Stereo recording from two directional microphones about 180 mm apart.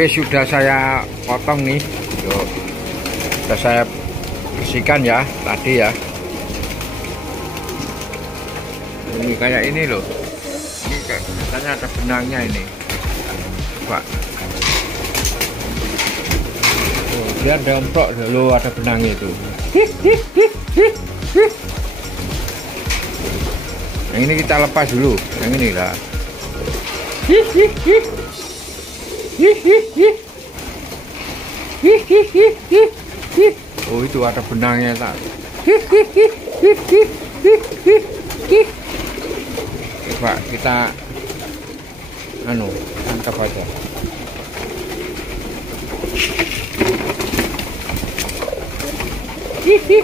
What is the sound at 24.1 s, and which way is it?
Speech, 20° right (ahead or behind).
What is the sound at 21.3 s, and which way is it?
Dog, 15° right (ahead or behind).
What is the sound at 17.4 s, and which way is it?
Speech, 35° right (ahead or behind).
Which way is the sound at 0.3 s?
5° right (ahead or behind).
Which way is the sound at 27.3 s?
30° right (ahead or behind).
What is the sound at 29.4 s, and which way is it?
Speech, 35° right (ahead or behind).